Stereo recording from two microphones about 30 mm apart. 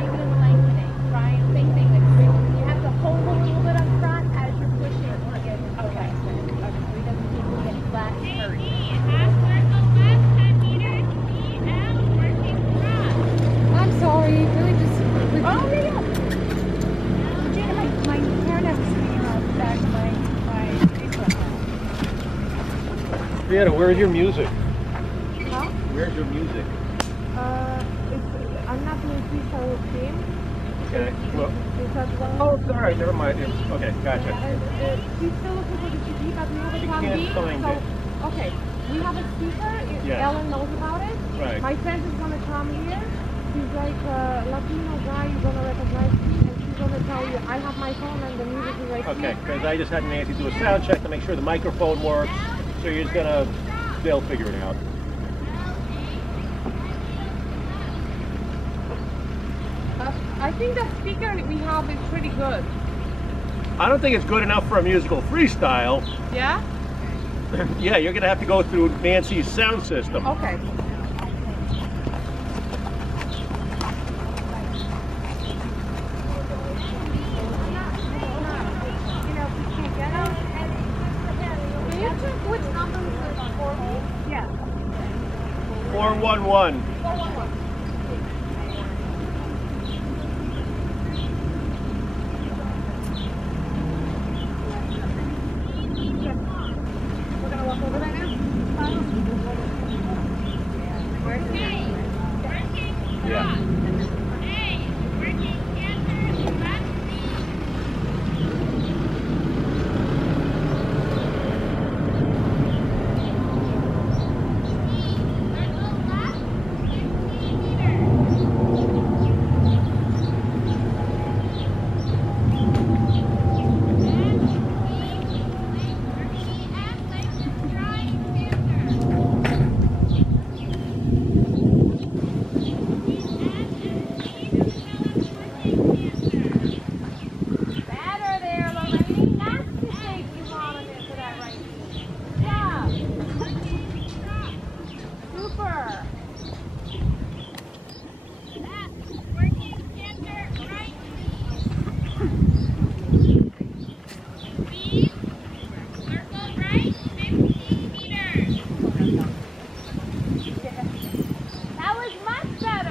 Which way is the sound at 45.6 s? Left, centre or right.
Centre.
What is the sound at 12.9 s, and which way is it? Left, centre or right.
Vehicle, centre.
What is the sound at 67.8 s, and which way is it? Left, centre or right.
Speech, left.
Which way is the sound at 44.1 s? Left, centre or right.
Centre.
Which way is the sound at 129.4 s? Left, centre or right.
Left.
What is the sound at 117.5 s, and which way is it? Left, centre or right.
Vehicle, centre.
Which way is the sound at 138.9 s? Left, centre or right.
Left.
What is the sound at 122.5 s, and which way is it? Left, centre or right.
Vehicle, left.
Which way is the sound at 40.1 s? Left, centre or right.
Centre.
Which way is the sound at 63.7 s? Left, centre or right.
Left.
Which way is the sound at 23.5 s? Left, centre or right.
Centre.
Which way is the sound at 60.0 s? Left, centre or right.
Right.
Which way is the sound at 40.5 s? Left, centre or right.
Centre.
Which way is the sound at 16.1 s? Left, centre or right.
Centre.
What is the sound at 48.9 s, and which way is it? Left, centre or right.
Speech, centre.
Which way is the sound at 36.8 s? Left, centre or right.
Centre.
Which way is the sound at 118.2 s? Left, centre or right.
Centre.